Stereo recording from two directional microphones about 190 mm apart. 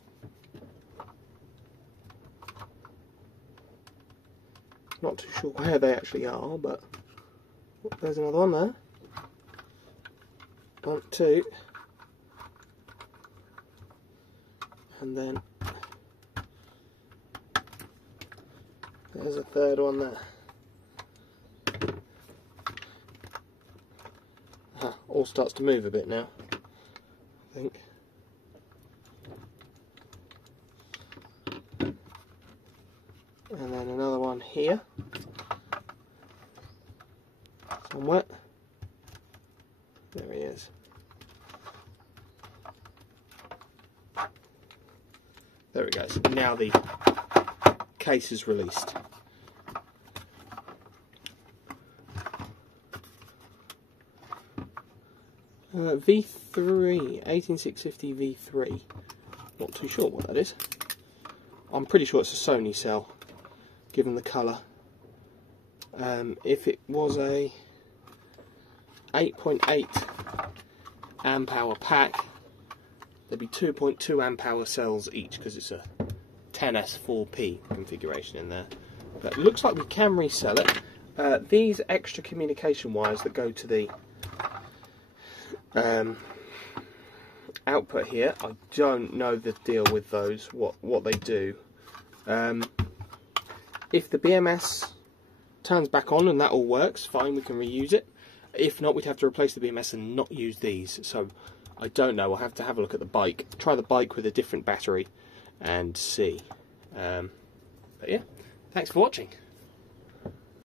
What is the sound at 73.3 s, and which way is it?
Speech, 25° left (ahead or behind).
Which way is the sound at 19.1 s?
25° left (ahead or behind).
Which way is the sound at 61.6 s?
30° left (ahead or behind).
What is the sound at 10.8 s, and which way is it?
Speech, 35° left (ahead or behind).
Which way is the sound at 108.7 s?
55° left (ahead or behind).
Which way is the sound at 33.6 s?
15° left (ahead or behind).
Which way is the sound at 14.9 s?
30° left (ahead or behind).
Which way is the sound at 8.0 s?
15° left (ahead or behind).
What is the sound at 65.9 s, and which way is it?
Speech, 35° left (ahead or behind).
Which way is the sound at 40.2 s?
35° left (ahead or behind).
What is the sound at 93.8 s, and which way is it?
Speech, 15° left (ahead or behind).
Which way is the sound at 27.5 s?
35° left (ahead or behind).